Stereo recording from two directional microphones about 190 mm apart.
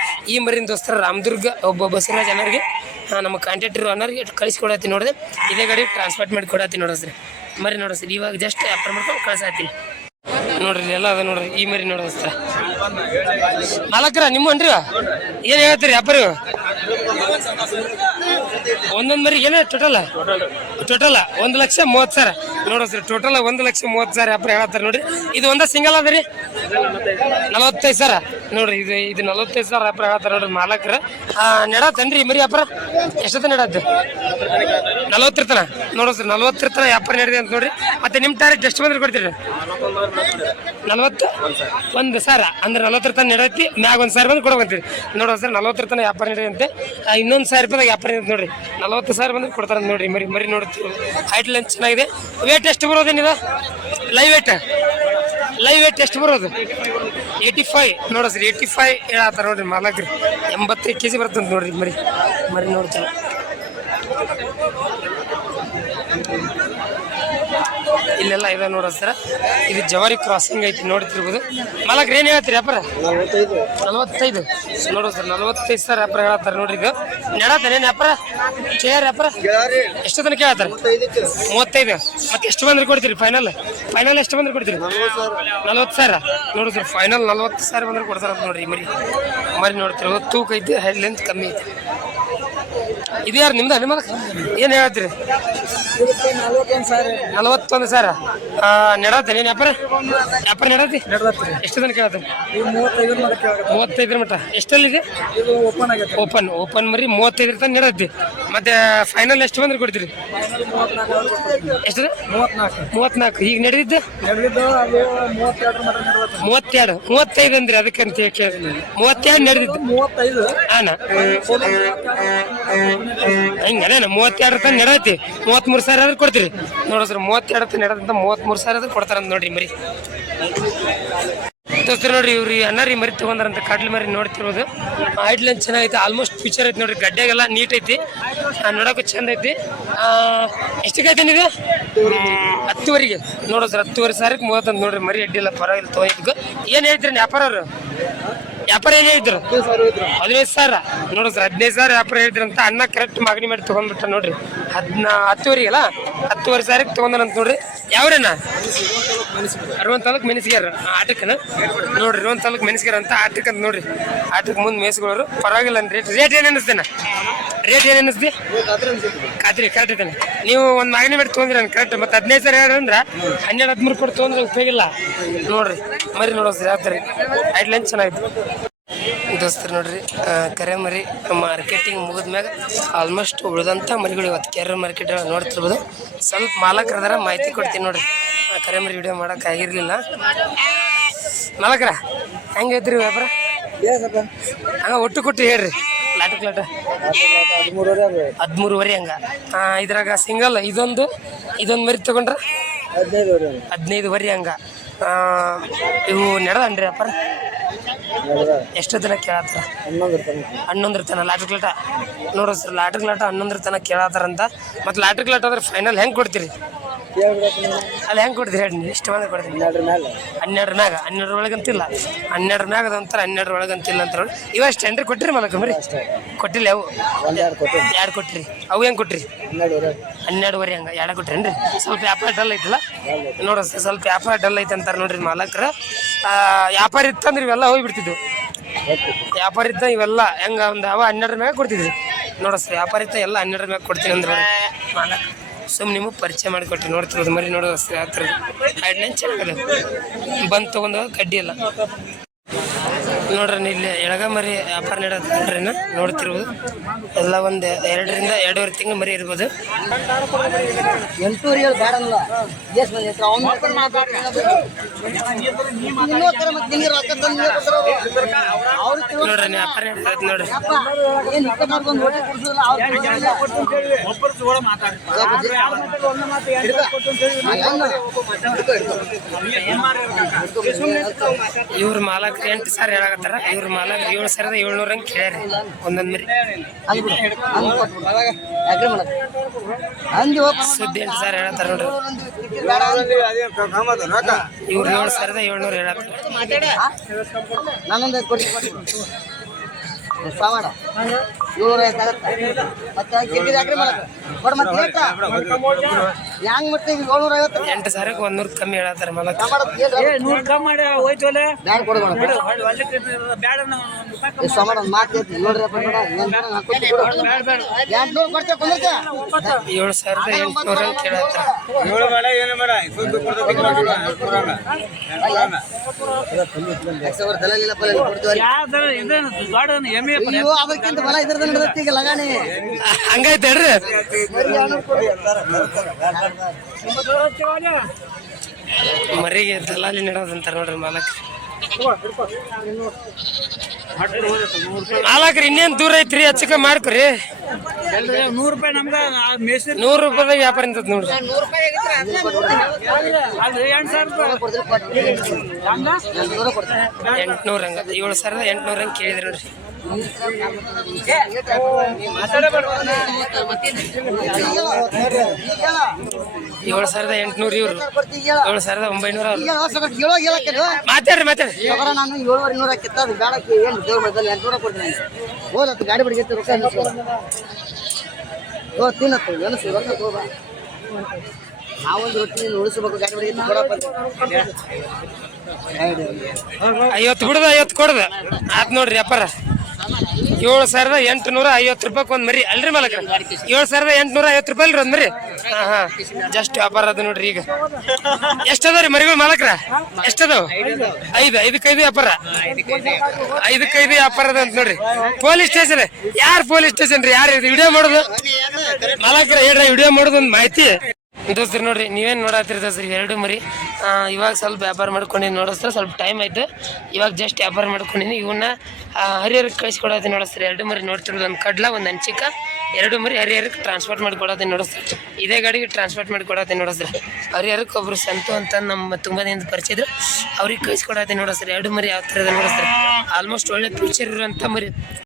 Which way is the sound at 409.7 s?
50° left (ahead or behind).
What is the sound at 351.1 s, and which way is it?
A man's voice, 65° left (ahead or behind).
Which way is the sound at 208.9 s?
20° right (ahead or behind).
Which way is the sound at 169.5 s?
30° left (ahead or behind).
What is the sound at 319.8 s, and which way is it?
A man's voice, 5° right (ahead or behind).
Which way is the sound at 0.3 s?
Centre (ahead or behind).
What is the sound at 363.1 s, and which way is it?
A man's voice, 60° left (ahead or behind).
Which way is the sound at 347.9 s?
55° left (ahead or behind).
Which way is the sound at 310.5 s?
50° left (ahead or behind).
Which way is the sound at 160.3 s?
35° left (ahead or behind).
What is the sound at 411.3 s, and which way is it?
Speech, 5° left (ahead or behind).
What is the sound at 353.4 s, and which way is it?
Speech, 50° left (ahead or behind).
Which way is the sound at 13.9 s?
15° left (ahead or behind).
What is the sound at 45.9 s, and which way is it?
A man's voice, 5° left (ahead or behind).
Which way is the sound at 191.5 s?
Centre (ahead or behind).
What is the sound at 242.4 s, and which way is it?
A man's voice, 5° left (ahead or behind).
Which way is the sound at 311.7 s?
5° right (ahead or behind).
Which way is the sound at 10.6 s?
Centre (ahead or behind).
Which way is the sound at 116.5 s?
40° left (ahead or behind).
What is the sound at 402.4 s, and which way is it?
Speech, 55° left (ahead or behind).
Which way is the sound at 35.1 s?
30° left (ahead or behind).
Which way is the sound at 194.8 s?
15° left (ahead or behind).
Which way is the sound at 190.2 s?
25° left (ahead or behind).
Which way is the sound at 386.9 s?
5° right (ahead or behind).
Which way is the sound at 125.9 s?
35° left (ahead or behind).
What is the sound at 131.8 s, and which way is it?
A man's voice, 5° left (ahead or behind).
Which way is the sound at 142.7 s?
30° left (ahead or behind).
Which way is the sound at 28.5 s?
Centre (ahead or behind).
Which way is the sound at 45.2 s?
Centre (ahead or behind).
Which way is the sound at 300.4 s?
Centre (ahead or behind).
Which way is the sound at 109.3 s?
30° left (ahead or behind).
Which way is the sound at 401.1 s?
30° left (ahead or behind).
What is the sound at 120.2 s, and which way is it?
Speech, 15° left (ahead or behind).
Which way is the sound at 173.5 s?
30° left (ahead or behind).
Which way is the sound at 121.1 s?
55° left (ahead or behind).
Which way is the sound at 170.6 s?
10° left (ahead or behind).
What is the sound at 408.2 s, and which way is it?
Speech, 65° left (ahead or behind).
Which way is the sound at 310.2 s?
30° left (ahead or behind).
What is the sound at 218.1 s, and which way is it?
Speech, 10° right (ahead or behind).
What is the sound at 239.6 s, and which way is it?
A man's voice, 10° left (ahead or behind).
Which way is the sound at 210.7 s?
20° right (ahead or behind).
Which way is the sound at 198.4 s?
20° right (ahead or behind).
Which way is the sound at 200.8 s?
25° left (ahead or behind).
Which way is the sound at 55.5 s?
30° left (ahead or behind).